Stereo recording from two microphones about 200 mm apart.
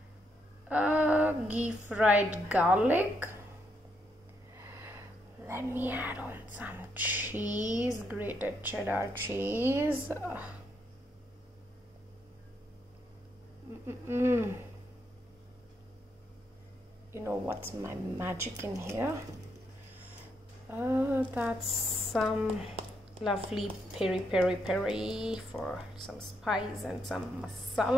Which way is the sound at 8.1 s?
10° right (ahead or behind).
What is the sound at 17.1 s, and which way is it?
Speech, 10° right (ahead or behind).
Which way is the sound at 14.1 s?
10° right (ahead or behind).